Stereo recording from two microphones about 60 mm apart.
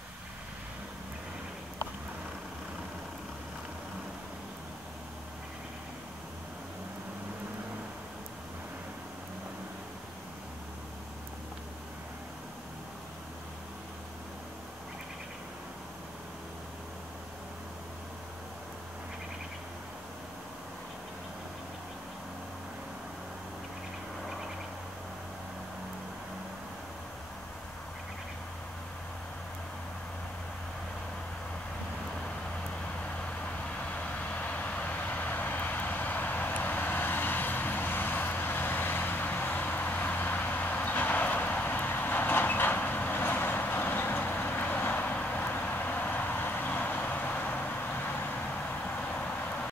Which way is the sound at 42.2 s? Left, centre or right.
Left.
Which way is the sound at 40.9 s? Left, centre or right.
Left.